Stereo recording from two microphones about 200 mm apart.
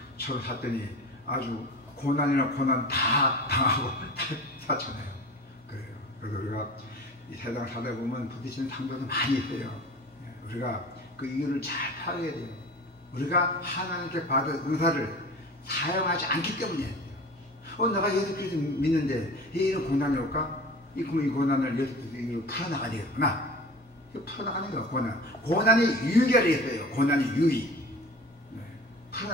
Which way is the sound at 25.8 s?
50° left (ahead or behind).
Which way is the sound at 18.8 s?
50° left (ahead or behind).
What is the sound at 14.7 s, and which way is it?
A man's voice, 50° left (ahead or behind).